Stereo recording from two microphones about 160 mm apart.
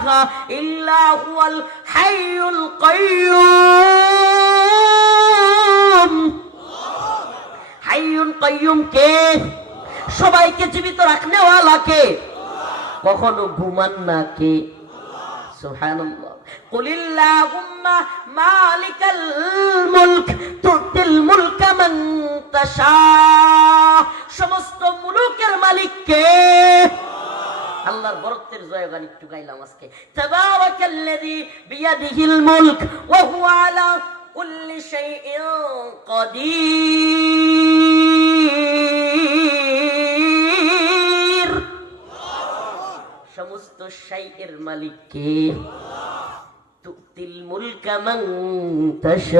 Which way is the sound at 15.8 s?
20° right (ahead or behind).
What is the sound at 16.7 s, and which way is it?
Speech, 20° right (ahead or behind).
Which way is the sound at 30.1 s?
20° right (ahead or behind).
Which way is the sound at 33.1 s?
20° right (ahead or behind).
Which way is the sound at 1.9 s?
20° right (ahead or behind).